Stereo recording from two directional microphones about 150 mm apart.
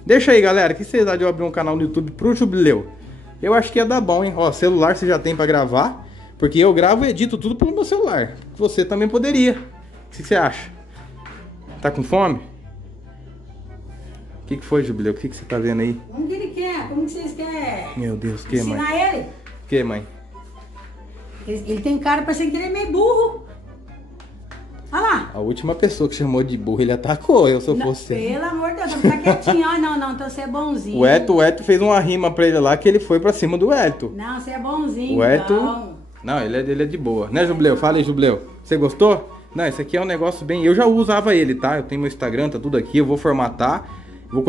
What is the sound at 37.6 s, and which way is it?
A man's voice, 20° right (ahead or behind).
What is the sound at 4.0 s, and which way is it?
Speech, 30° left (ahead or behind).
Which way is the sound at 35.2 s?
10° left (ahead or behind).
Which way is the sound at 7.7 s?
35° left (ahead or behind).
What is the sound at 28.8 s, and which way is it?
A man's voice, 30° left (ahead or behind).